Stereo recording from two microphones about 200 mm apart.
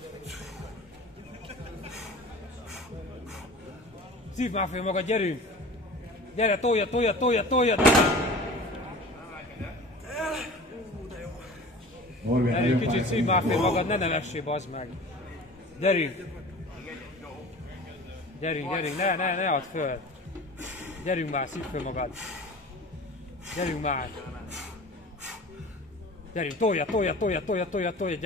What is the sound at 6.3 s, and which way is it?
A man's voice, 35° left (ahead or behind).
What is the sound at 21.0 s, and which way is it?
Speech, 40° left (ahead or behind).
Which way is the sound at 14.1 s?
35° left (ahead or behind).